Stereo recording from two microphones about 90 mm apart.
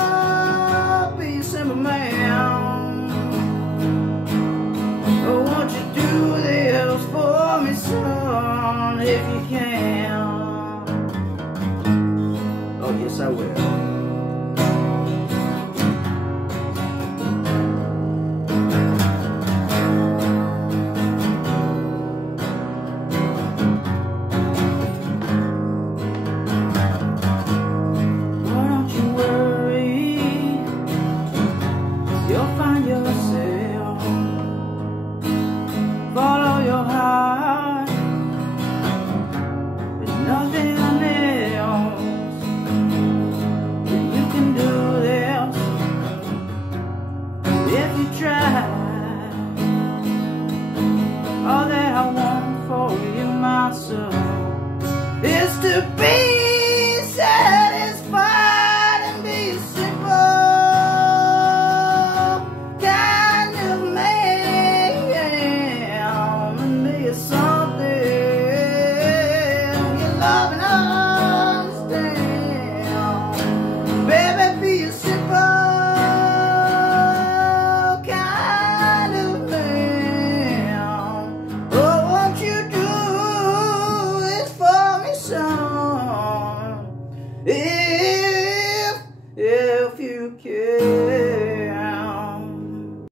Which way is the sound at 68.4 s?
15° left (ahead or behind).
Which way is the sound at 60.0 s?
25° left (ahead or behind).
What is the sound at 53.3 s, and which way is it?
Music, 20° left (ahead or behind).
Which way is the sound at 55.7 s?
15° left (ahead or behind).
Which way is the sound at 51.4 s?
15° left (ahead or behind).